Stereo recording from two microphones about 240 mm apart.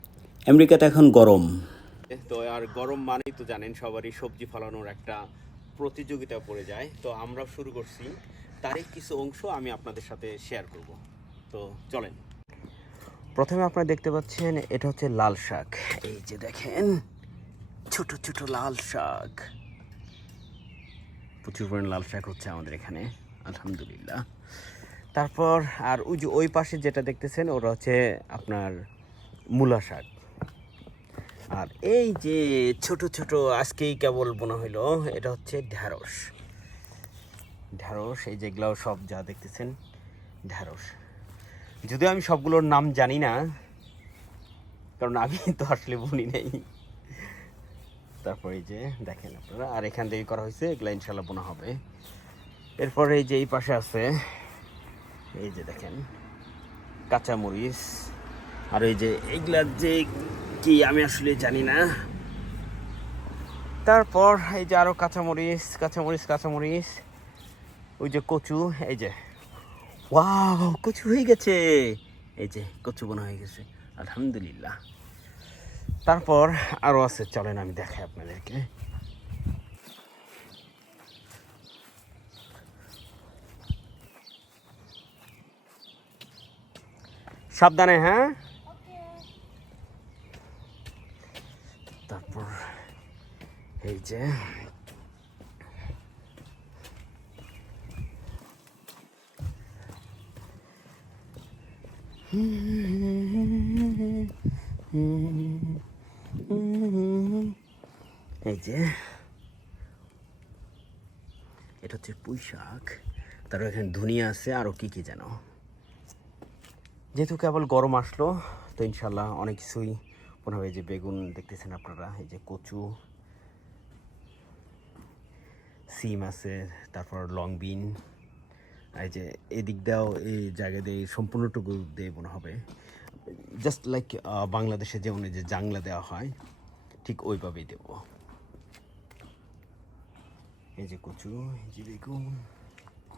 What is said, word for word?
আমেরিকাতে এখন গরম, তো আর গরম মানেই তো জানেন সবারই সবজি ফলানোর একটা প্রতিযোগিতা পড়ে যায়। তো আমরা শুরু করছি, তারই কিছু অংশ আমি আপনাদের সাথে শেয়ার করব। তো চলেন। প্রথমে আপনারা দেখতে পাচ্ছেন এটা হচ্ছে লাল শাক। এই যে দেখেন ছোট ছোট লাল শাক, প্রচুর পরিমাণ লাল শাক হচ্ছে আমাদের এখানে আলহামদুলিল্লাহ। তারপর আর ওই যে ওই পাশে যেটা দেখতেছেন ওটা হচ্ছে আপনার মূলা শাক। আর এই যে ছোট ছোট আজকেই কেবল বোনা হইলো এটা হচ্ছে ঢ্যাঁড়স। ঢ্যাঁড়স এই যেগুলো সব যা দেখতেছেন ঢ্যাঁড়স। যদিও আমি সবগুলোর নাম জানি না, কারণ আমি তো আসলে বুনি নেই। তারপর এই যে দেখেন আপনারা, আর এখান থেকে করা হয়েছে, এগুলো ইনশাল্লাহ বোনা হবে। এরপরে এই যে এই পাশে আছে এই যে দেখেন কাঁচামরিচ, আর এই যে এইগুলার যে কি আমি আসলে জানি না। তারপর এই যে আরও কাঁচামরিচ কাঁচামরিচ কাঁচামরিচ ওই যে কচু, এই যে ওয়াও কচু হয়ে গেছে, এই যে কচু বোনা হয়ে গেছে আলহামদুলিল্লাহ। তারপর আরও আছে, চলেন আমি দেখাই আপনাদেরকে। সাবধানে, হ্যাঁ। তারপর এই যে এই যে এটা হচ্ছে পুঁই শাক। তারপর এখানে ধনিয়া আছে, আরও কী কী যেন। যেহেতু কেবল গরম আসলো তো ইনশাল্লাহ অনেক কিছুই মনে হয়। যে বেগুন দেখতেছেন আপনারা, এই যে কচু, সিম আছে, তারপর লং বিন, এই যে এদিক দিয়েও এই জায়গা দিয়ে সম্পূর্ণটুকু দিয়ে মনে হবে জাস্ট লাইক বাংলাদেশে যেমন যে জাংলা দেওয়া হয় ঠিক ওইভাবেই দেব। এই যে কচু, এই যে বেগুন,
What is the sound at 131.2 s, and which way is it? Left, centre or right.
Speech, centre.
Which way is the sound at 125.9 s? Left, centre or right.
Centre.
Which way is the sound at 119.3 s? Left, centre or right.
Centre.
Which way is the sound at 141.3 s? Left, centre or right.
Centre.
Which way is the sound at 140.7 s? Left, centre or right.
Centre.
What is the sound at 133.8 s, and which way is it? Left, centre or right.
Speech, centre.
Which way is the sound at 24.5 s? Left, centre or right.
Centre.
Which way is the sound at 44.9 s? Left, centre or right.
Centre.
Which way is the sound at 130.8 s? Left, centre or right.
Centre.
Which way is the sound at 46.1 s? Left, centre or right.
Centre.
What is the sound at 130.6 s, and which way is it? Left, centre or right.
Speech, centre.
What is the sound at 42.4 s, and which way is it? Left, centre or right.
Speech, centre.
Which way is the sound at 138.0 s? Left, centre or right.
Centre.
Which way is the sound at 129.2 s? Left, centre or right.
Centre.